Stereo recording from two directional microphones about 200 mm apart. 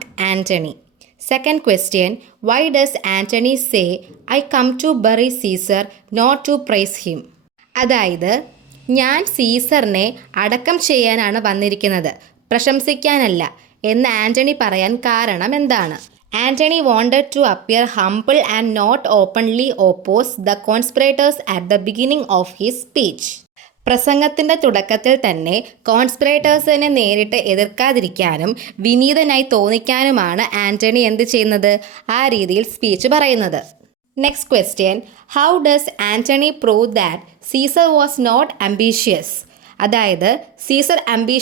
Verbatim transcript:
Antony. Second question, why does Antony say, I come to bury Caesar, not to praise him? അതായത് ഞാൻ സീസറിനെ അടക്കം ചെയ്യാനാണ് വന്നിരിക്കുന്നത്, പ്രശംസിക്കാനല്ല എന്ന് ആൻ്റണി പറയാൻ കാരണം എന്താണ്? Antony wanted to appear humble and not openly oppose the conspirators at the beginning of his speech. പ്രസംഗത്തിൻ്റെ തുടക്കത്തിൽ തന്നെ കോൺസ്പിറേറ്റേഴ്സിനെ നേരിട്ട് എതിർക്കാതിരിക്കാനും വിനീതനായി തോന്നിക്കാനുമാണ് ആൻ്റണി എന്ത് ചെയ്യുന്നത്? ആ രീതിയിൽ സ്പീച്ച് പറയുന്നത്. Next question, how does Antony prove that Caesar was not ambitious? അതായത് സീസർ അംബീഷ്യസ്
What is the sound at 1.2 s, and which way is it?
A woman's voice, 35° right (ahead or behind).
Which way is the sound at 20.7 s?
40° right (ahead or behind).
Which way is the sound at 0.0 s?
30° right (ahead or behind).